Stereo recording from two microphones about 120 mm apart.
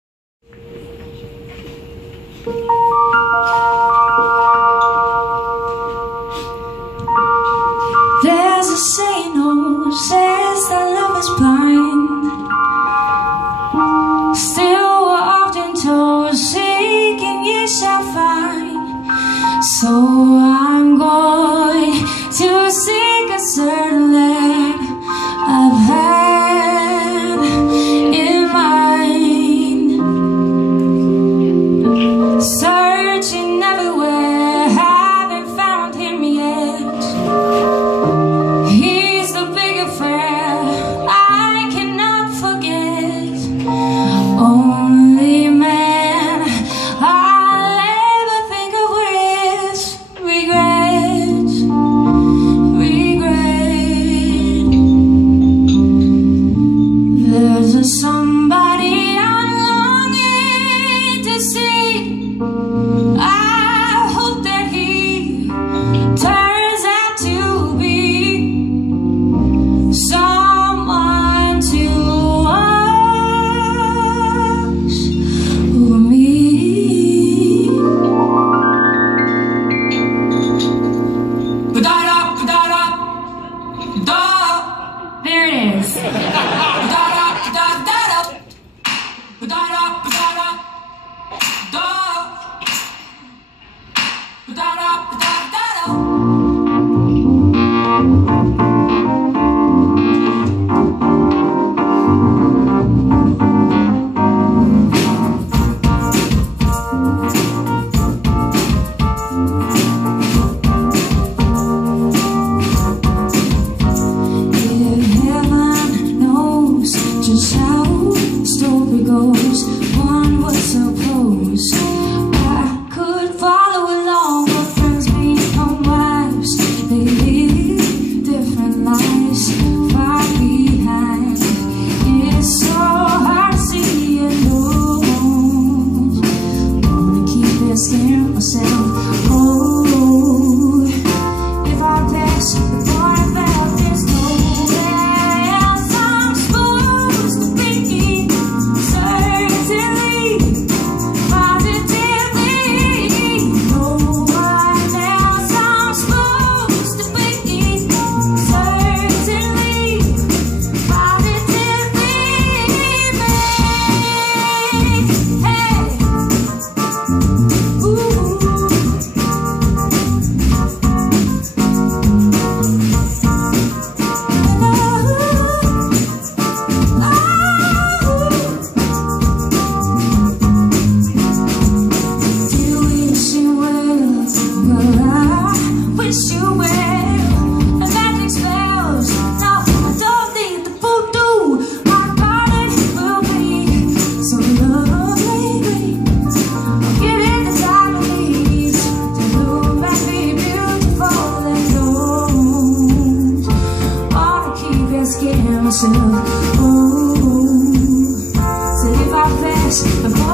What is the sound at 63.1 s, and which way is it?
Music, 55° right (ahead or behind).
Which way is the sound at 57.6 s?
60° right (ahead or behind).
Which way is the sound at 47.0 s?
55° right (ahead or behind).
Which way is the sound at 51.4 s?
20° right (ahead or behind).